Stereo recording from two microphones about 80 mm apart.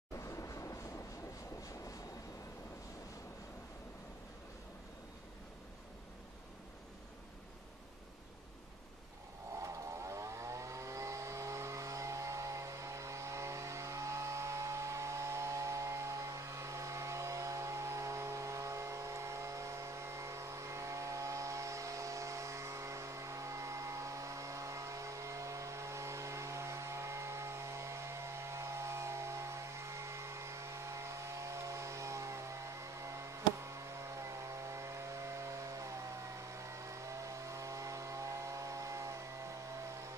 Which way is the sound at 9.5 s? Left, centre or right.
Right.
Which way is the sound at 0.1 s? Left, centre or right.
Left.